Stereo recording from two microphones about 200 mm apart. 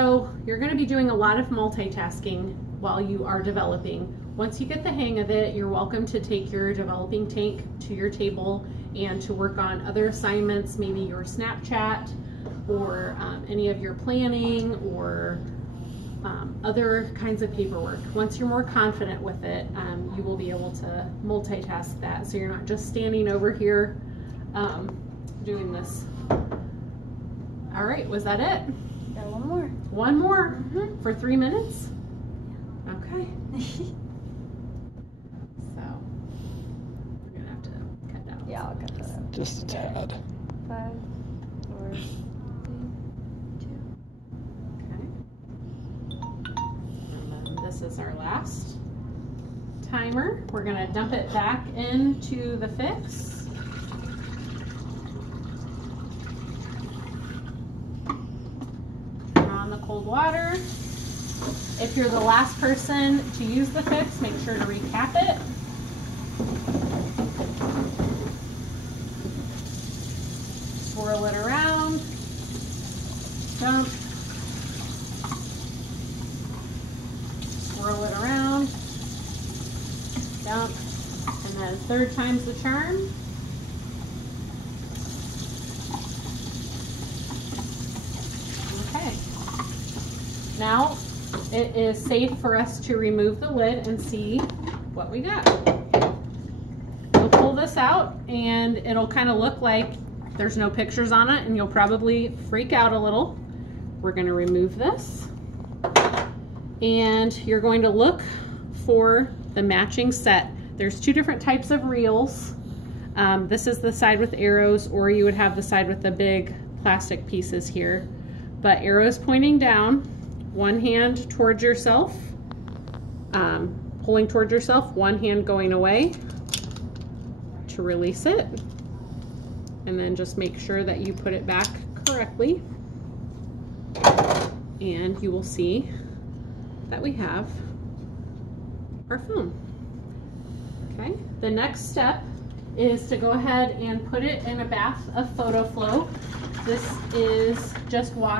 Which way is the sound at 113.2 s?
35° left (ahead or behind).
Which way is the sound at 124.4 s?
45° left (ahead or behind).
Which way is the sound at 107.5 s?
30° left (ahead or behind).